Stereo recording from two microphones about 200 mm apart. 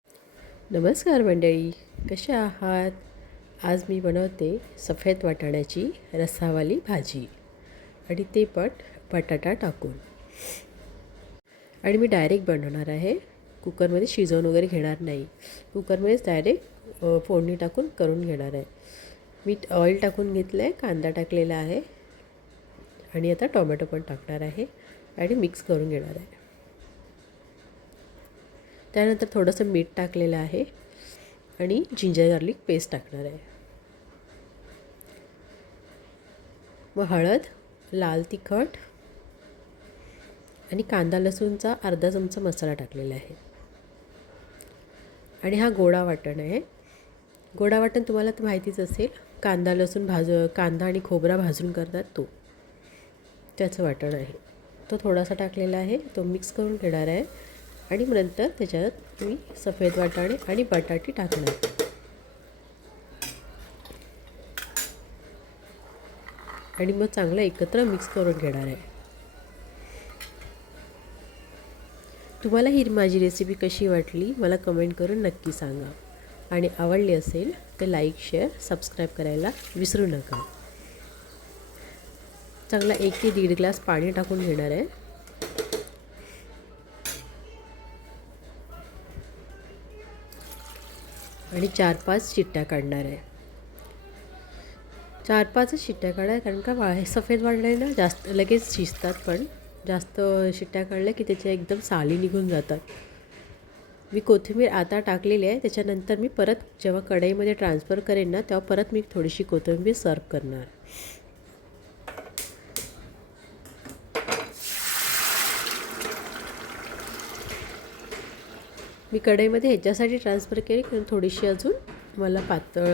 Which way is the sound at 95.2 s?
45° left (ahead or behind).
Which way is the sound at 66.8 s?
40° left (ahead or behind).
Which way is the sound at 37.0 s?
40° left (ahead or behind).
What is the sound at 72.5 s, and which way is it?
A woman's voice, 45° left (ahead or behind).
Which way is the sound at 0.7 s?
40° left (ahead or behind).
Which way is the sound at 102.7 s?
40° left (ahead or behind).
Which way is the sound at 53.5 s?
45° left (ahead or behind).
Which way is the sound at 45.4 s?
45° left (ahead or behind).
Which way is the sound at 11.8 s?
45° left (ahead or behind).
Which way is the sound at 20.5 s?
40° left (ahead or behind).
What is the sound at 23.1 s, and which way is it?
Speech, 40° left (ahead or behind).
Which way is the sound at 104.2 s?
40° left (ahead or behind).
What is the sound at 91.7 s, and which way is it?
A woman's voice, 45° left (ahead or behind).